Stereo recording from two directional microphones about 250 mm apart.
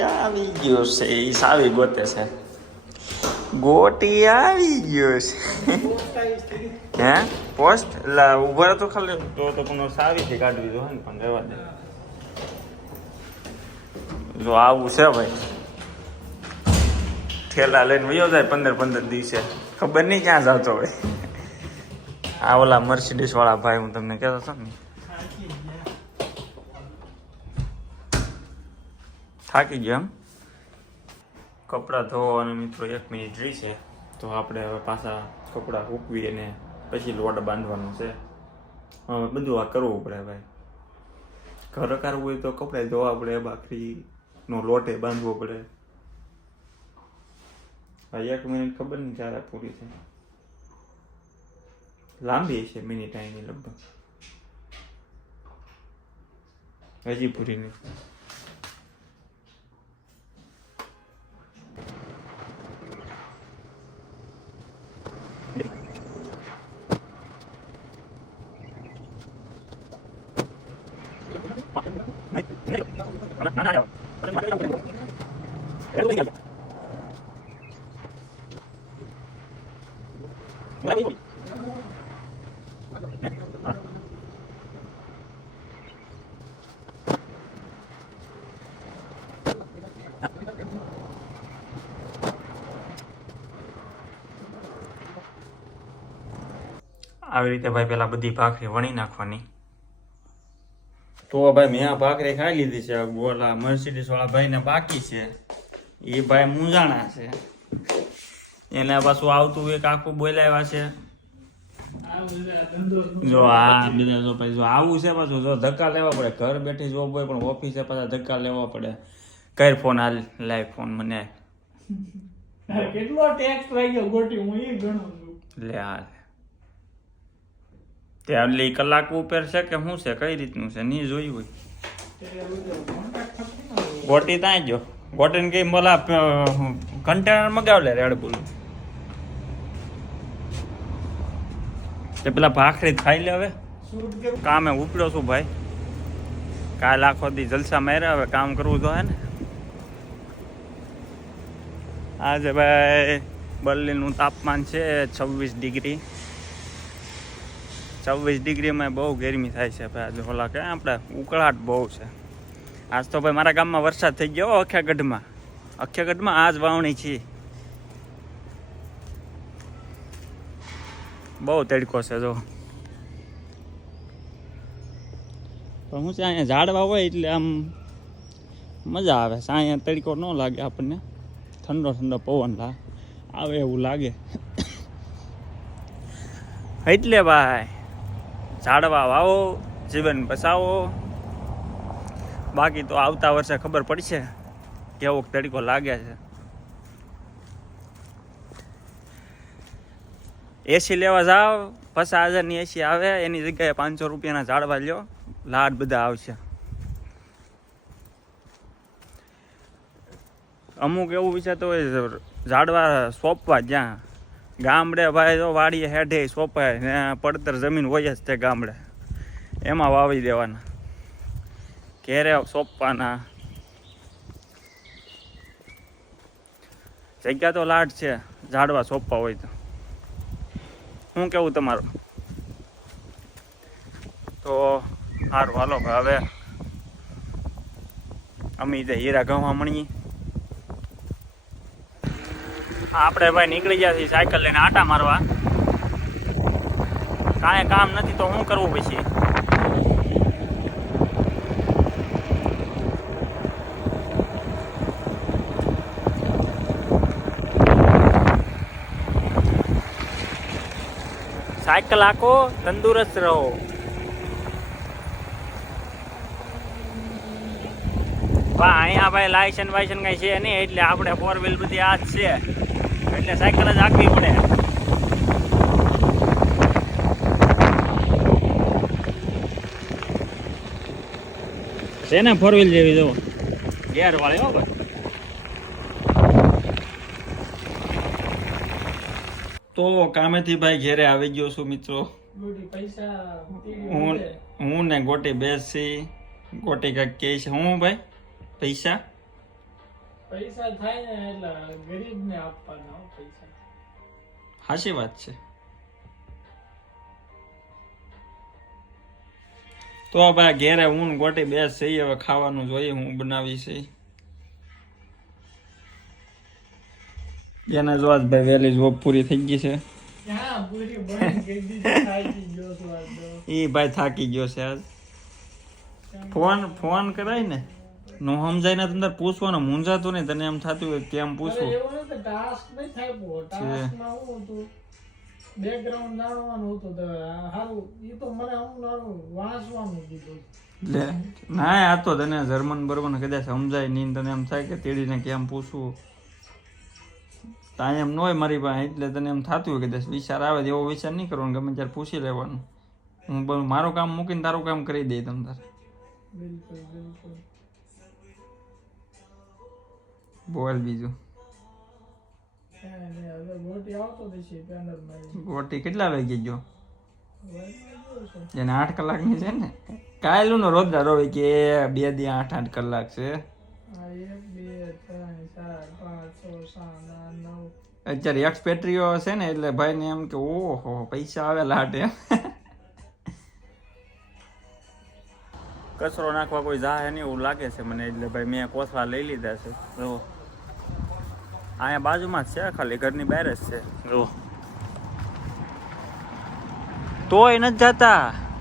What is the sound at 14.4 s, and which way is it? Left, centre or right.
Speech, centre.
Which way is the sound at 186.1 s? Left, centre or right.
Centre.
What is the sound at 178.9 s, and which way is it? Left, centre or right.
A man's voice, centre.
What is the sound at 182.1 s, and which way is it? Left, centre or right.
A man's voice, centre.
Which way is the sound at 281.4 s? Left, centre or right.
Centre.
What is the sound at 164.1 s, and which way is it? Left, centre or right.
A man's voice, centre.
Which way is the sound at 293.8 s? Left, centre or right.
Centre.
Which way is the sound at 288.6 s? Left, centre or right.
Centre.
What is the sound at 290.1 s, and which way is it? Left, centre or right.
Speech, centre.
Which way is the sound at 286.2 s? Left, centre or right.
Centre.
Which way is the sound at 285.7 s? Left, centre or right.
Centre.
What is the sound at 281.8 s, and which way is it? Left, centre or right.
Speech, centre.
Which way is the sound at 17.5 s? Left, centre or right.
Centre.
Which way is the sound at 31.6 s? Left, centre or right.
Centre.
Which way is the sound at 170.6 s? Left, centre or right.
Centre.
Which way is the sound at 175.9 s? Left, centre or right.
Centre.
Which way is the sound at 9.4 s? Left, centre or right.
Right.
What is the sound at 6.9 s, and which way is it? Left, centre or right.
Speech, centre.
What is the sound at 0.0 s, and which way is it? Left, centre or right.
Speech, right.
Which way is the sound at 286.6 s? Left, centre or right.
Centre.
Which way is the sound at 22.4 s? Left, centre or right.
Centre.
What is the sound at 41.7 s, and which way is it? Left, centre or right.
Speech, centre.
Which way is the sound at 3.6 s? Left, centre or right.
Centre.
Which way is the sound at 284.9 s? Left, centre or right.
Centre.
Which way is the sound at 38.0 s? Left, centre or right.
Centre.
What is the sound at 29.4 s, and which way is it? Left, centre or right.
A man's voice, centre.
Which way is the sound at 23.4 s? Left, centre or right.
Centre.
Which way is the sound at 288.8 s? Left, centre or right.
Centre.